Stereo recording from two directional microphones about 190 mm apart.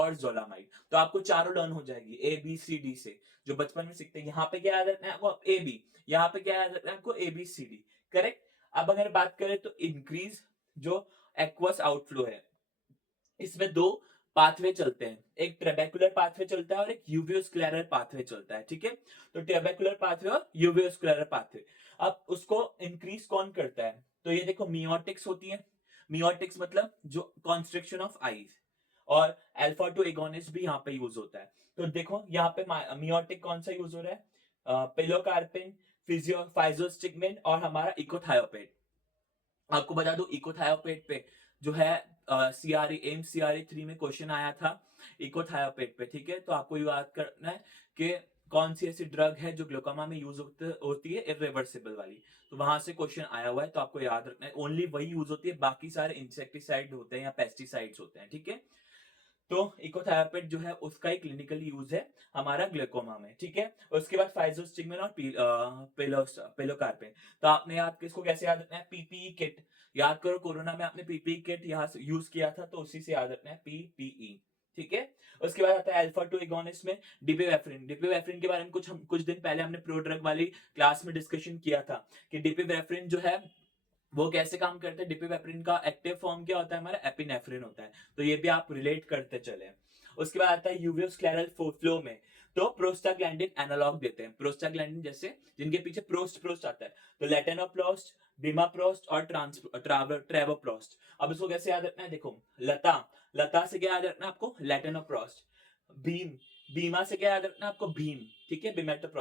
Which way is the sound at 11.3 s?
10° right (ahead or behind).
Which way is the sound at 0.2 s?
15° right (ahead or behind).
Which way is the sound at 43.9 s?
10° right (ahead or behind).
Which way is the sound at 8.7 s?
10° right (ahead or behind).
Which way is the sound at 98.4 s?
Centre (ahead or behind).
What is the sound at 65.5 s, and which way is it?
Speech, 10° right (ahead or behind).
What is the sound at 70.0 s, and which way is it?
Speech, 10° right (ahead or behind).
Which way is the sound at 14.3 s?
5° right (ahead or behind).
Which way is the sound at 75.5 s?
Centre (ahead or behind).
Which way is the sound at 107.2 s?
5° right (ahead or behind).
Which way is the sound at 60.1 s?
5° right (ahead or behind).